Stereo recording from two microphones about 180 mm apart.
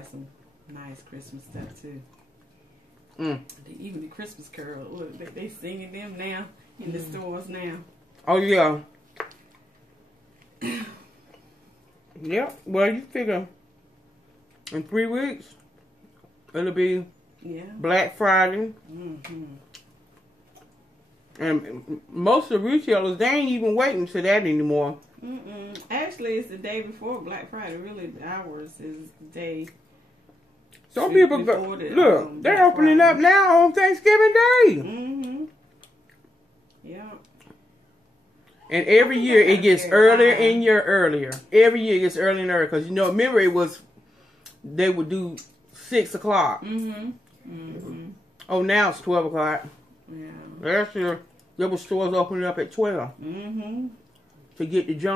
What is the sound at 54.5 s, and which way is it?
A woman's voice, centre (ahead or behind).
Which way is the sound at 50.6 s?
Centre (ahead or behind).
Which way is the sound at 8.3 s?
Centre (ahead or behind).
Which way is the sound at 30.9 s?
Centre (ahead or behind).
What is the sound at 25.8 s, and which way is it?
Speech, 55° right (ahead or behind).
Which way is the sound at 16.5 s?
Centre (ahead or behind).